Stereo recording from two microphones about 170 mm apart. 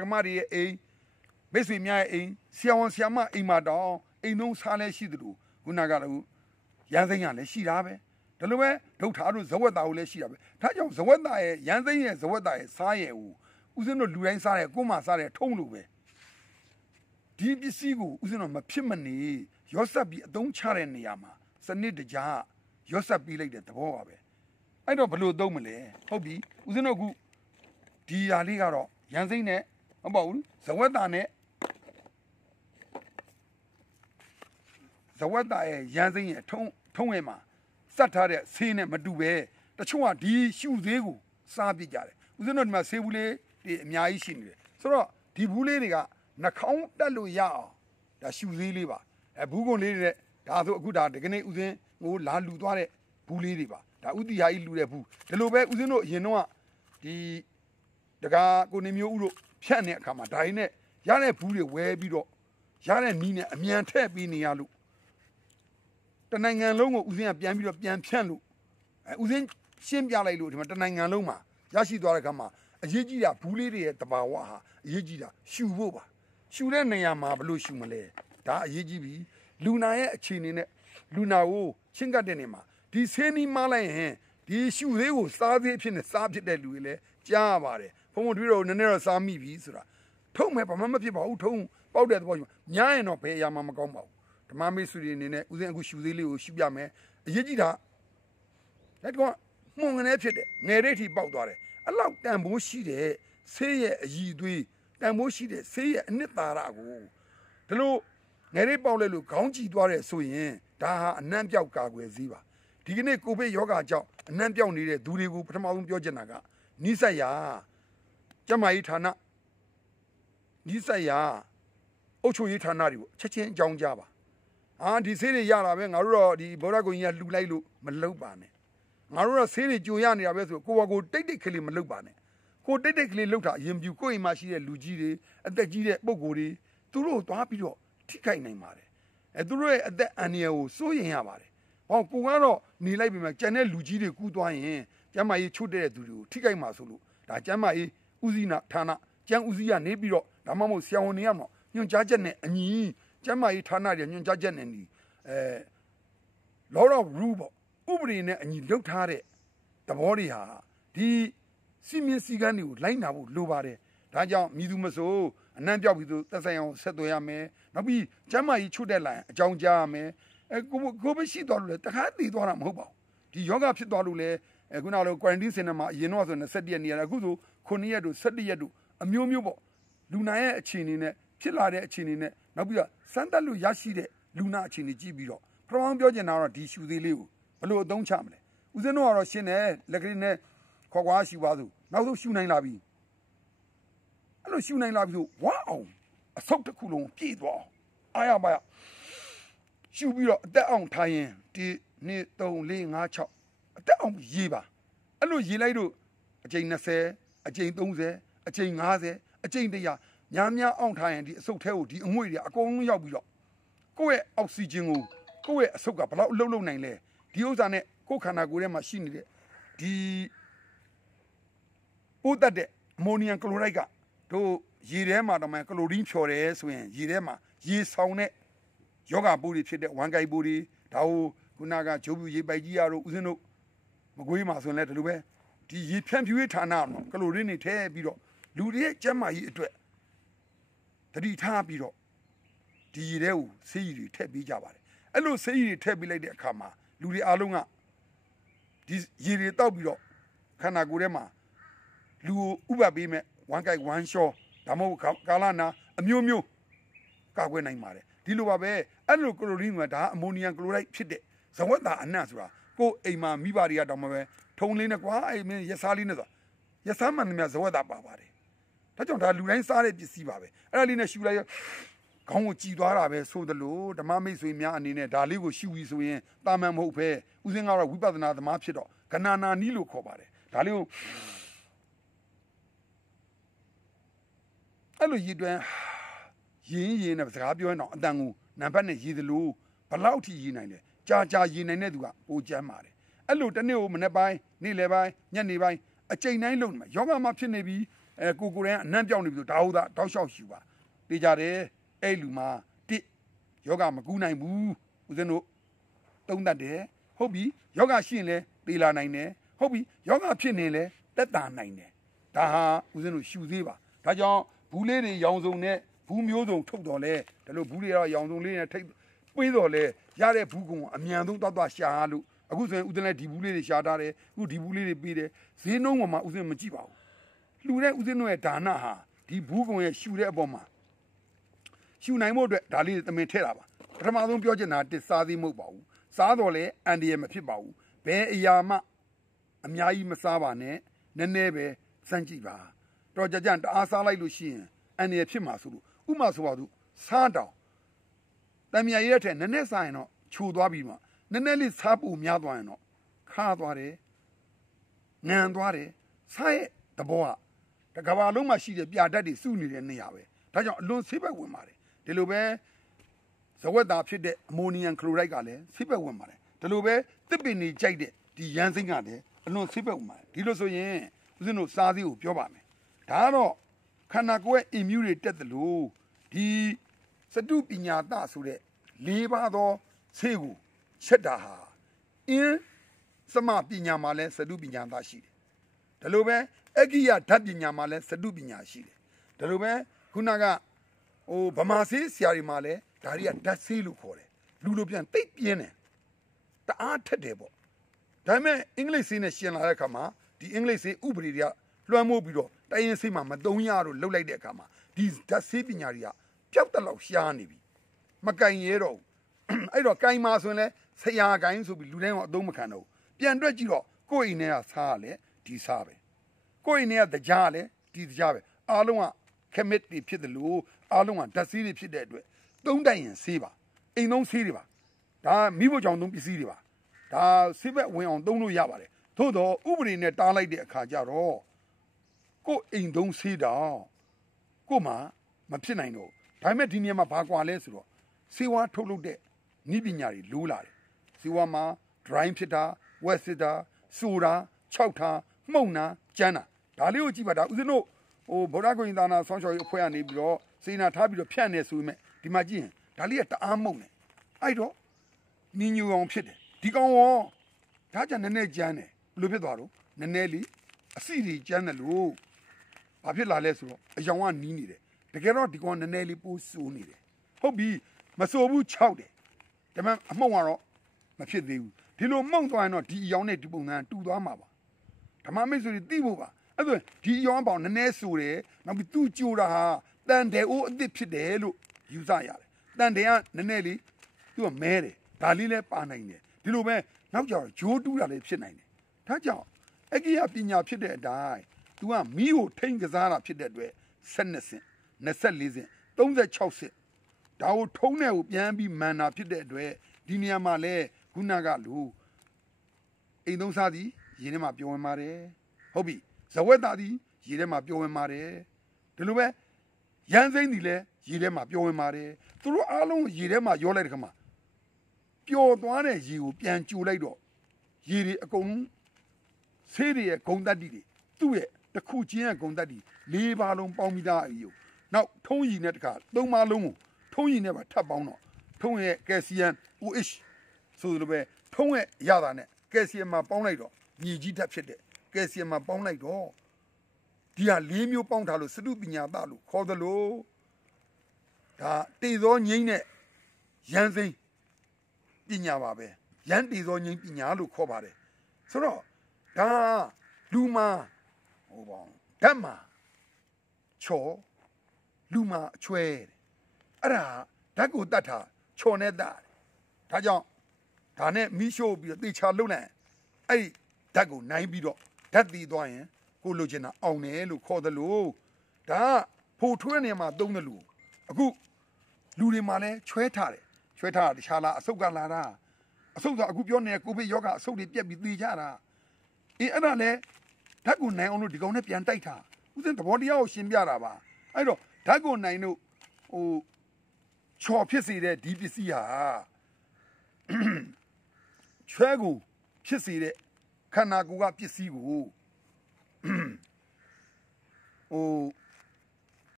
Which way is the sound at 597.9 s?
5° right (ahead or behind).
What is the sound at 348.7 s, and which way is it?
Speech, 5° right (ahead or behind).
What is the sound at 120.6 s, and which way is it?
A man's voice, 5° right (ahead or behind).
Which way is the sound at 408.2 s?
5° right (ahead or behind).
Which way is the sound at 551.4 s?
Centre (ahead or behind).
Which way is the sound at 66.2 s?
5° right (ahead or behind).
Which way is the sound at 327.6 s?
10° right (ahead or behind).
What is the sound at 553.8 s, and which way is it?
A man's voice, 5° right (ahead or behind).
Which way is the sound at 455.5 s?
Centre (ahead or behind).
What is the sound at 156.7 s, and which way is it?
A man's voice, 10° right (ahead or behind).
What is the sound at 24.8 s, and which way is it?
A man's voice, centre (ahead or behind).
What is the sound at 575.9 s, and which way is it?
A man's voice, 5° right (ahead or behind).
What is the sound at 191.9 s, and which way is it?
Speech, 15° right (ahead or behind).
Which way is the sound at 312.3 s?
5° right (ahead or behind).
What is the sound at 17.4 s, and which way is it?
A man's voice, 5° right (ahead or behind).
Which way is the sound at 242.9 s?
Centre (ahead or behind).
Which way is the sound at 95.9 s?
5° right (ahead or behind).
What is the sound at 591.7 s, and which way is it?
A man's voice, 10° right (ahead or behind).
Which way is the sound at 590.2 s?
5° right (ahead or behind).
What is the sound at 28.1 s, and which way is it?
A man's voice, centre (ahead or behind).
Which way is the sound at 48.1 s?
Centre (ahead or behind).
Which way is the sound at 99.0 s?
Centre (ahead or behind).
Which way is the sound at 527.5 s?
Centre (ahead or behind).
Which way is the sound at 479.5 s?
5° right (ahead or behind).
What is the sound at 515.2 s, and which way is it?
A man's voice, 5° right (ahead or behind).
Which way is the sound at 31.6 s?
30° left (ahead or behind).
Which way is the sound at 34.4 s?
5° right (ahead or behind).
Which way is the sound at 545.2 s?
Centre (ahead or behind).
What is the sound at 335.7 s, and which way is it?
A man's voice, 10° right (ahead or behind).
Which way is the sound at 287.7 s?
5° right (ahead or behind).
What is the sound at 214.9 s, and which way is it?
Music, 25° left (ahead or behind).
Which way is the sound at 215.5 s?
5° right (ahead or behind).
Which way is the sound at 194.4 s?
15° right (ahead or behind).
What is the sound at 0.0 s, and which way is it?
A man's voice, 5° right (ahead or behind).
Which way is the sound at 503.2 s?
5° right (ahead or behind).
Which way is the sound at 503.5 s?
5° right (ahead or behind).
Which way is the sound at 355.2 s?
10° right (ahead or behind).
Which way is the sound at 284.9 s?
5° right (ahead or behind).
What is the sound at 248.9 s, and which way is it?
A man's voice, centre (ahead or behind).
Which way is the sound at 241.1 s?
Centre (ahead or behind).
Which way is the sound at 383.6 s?
5° right (ahead or behind).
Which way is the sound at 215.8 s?
5° right (ahead or behind).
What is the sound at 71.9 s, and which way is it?
A man's voice, centre (ahead or behind).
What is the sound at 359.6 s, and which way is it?
A man's voice, 5° right (ahead or behind).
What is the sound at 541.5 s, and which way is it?
Speech, centre (ahead or behind).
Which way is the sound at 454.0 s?
10° right (ahead or behind).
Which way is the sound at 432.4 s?
5° right (ahead or behind).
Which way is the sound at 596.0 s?
5° right (ahead or behind).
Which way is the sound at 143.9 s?
5° right (ahead or behind).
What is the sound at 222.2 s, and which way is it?
Speech, 5° right (ahead or behind).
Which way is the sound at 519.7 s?
5° right (ahead or behind).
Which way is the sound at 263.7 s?
Centre (ahead or behind).